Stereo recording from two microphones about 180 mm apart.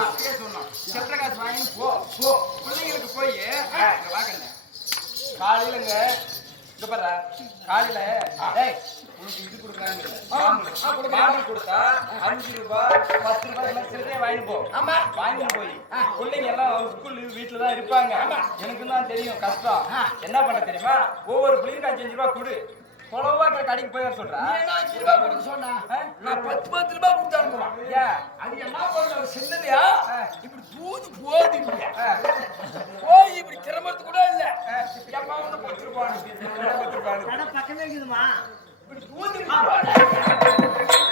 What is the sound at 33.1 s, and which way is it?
A man's voice, 5° right (ahead or behind).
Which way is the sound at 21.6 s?
5° right (ahead or behind).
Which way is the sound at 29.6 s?
Centre (ahead or behind).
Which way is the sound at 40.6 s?
55° left (ahead or behind).